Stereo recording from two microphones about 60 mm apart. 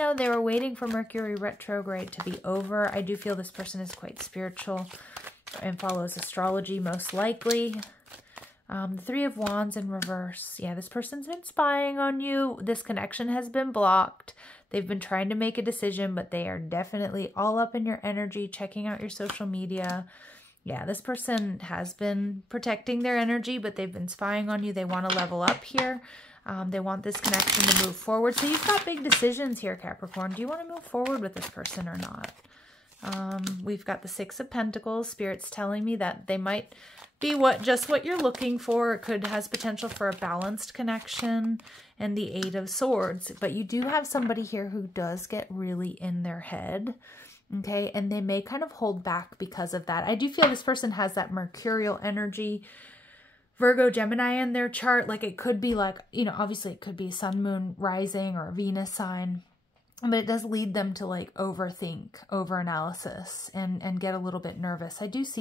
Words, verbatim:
They were waiting for Mercury retrograde to be over. I do feel this person is quite spiritual and follows astrology most likely. Um, the Three of Wands in reverse. Yeah, this person's been spying on you. This connection has been blocked. They've been trying to make a decision, but they are definitely all up in your energy, checking out your social media. Yeah, this person has been protecting their energy, but they've been spying on you. They want to level up here. Um, they want this connection to move forward. So you've got big decisions here, Capricorn. Do you want to move forward with this person or not? Um, we've got the Six of Pentacles. Spirit's telling me that they might be what just what you're looking for. It could has potential for a balanced connection. And the Eight of Swords. But you do have somebody here who does get really in their head. Okay, and they may kind of hold back because of that. I do feel this person has that mercurial energy, Virgo, Gemini in their chart. Like it could be like, you know, obviously it could be sun, moon, rising, or a Venus sign. But it does lead them to like overthink, overanalysis, and, and get a little bit nervous. I do see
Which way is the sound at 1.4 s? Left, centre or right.
Left.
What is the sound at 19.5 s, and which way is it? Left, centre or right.
Speech, left.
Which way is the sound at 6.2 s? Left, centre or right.
Left.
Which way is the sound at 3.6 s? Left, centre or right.
Centre.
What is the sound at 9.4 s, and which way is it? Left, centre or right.
Speech, left.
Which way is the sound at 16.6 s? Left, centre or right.
Left.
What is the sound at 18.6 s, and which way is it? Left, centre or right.
Speech, left.